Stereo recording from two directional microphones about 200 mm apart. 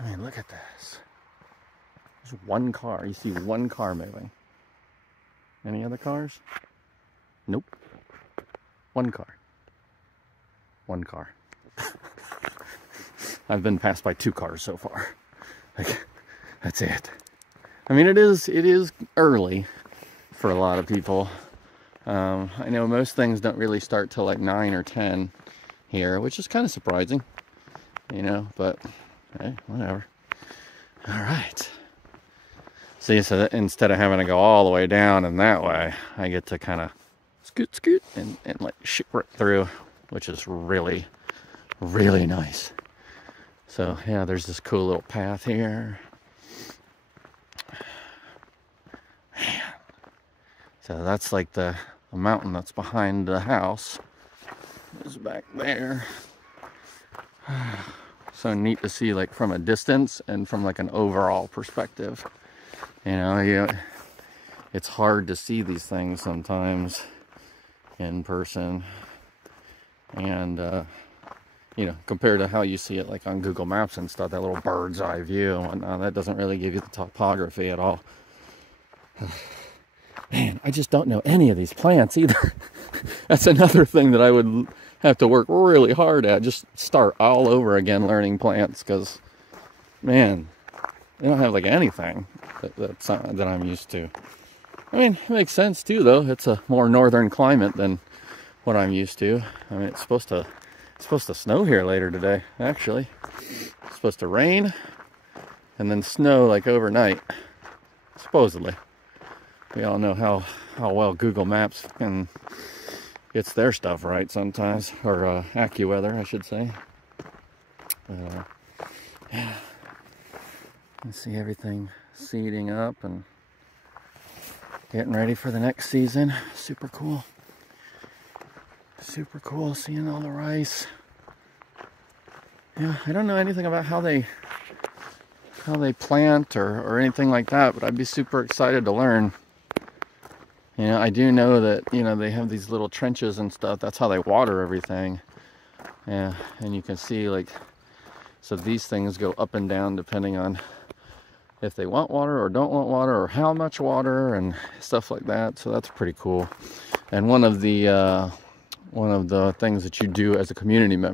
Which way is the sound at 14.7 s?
10° right (ahead or behind).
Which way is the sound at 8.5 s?
5° left (ahead or behind).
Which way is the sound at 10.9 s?
5° left (ahead or behind).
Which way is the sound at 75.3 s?
30° right (ahead or behind).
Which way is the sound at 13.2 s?
30° right (ahead or behind).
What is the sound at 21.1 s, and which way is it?
Speech, centre (ahead or behind).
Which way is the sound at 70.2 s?
35° right (ahead or behind).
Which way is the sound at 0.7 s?
25° right (ahead or behind).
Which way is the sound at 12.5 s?
15° right (ahead or behind).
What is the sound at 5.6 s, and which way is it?
Speech, 25° right (ahead or behind).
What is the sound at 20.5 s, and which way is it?
Speech, 20° right (ahead or behind).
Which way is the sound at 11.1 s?
10° right (ahead or behind).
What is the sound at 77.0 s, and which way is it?
Speech, 25° right (ahead or behind).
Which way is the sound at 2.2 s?
15° right (ahead or behind).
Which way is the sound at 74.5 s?
10° right (ahead or behind).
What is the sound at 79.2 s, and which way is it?
Speech, 40° right (ahead or behind).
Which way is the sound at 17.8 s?
20° right (ahead or behind).